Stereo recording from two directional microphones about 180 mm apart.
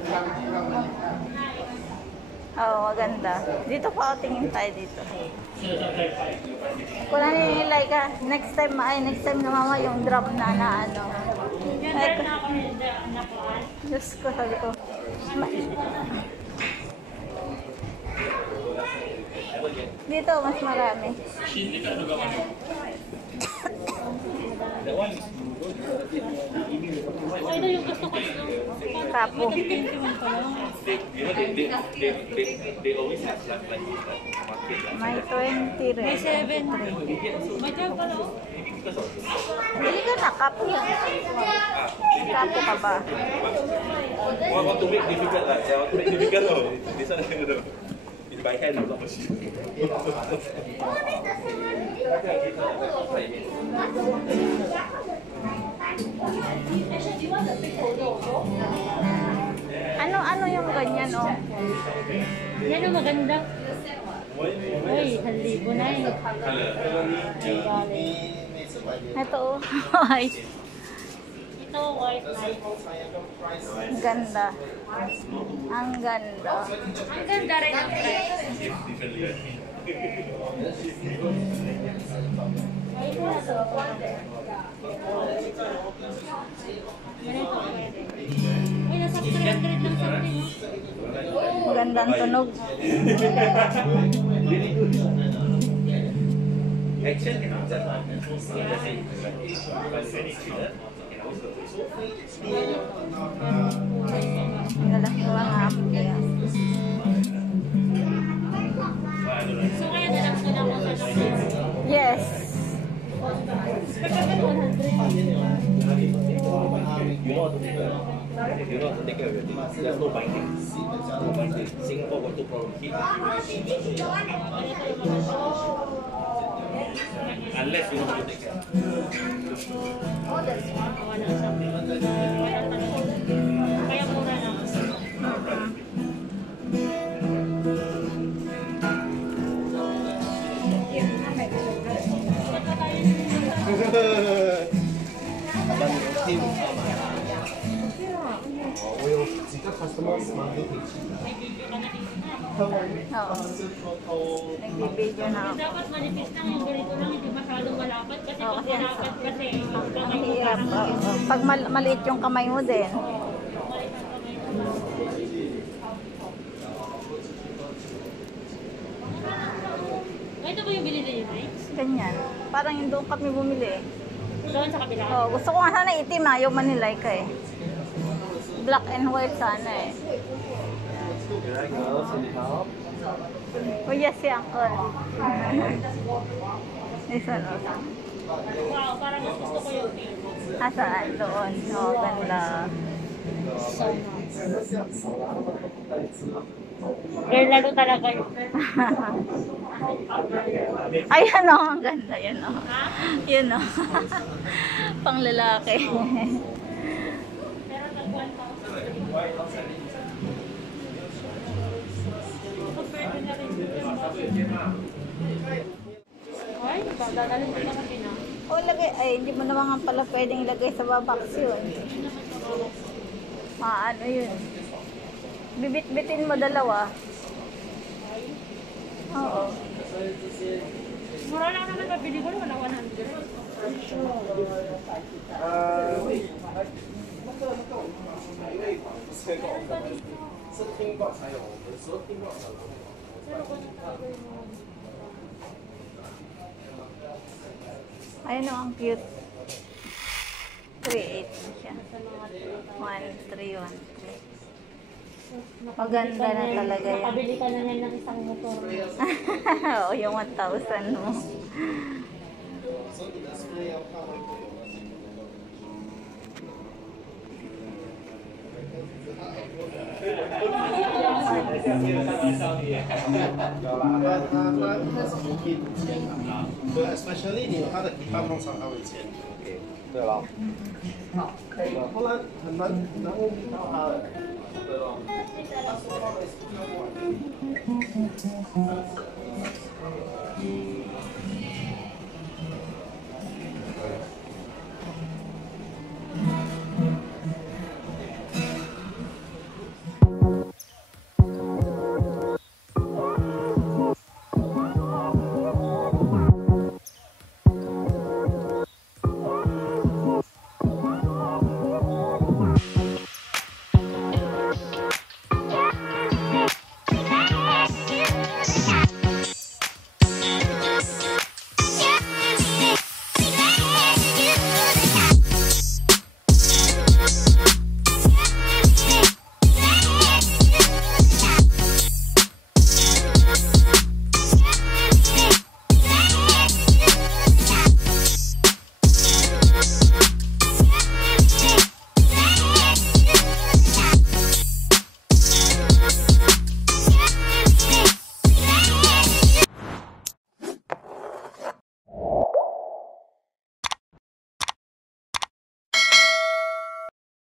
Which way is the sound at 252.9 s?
Centre (ahead or behind).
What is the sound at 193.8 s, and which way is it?
Speech, 55° left (ahead or behind).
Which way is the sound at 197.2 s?
45° left (ahead or behind).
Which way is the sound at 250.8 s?
Centre (ahead or behind).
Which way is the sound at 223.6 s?
10° left (ahead or behind).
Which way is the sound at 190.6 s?
5° left (ahead or behind).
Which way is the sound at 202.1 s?
5° right (ahead or behind).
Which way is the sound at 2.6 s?
5° left (ahead or behind).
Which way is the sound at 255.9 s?
5° right (ahead or behind).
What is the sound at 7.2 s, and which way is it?
A child's voice, 15° left (ahead or behind).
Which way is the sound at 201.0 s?
Centre (ahead or behind).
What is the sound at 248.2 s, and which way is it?
A man's voice, 10° right (ahead or behind).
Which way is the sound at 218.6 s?
35° left (ahead or behind).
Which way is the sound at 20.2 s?
15° right (ahead or behind).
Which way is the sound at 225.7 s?
10° left (ahead or behind).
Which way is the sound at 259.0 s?
Centre (ahead or behind).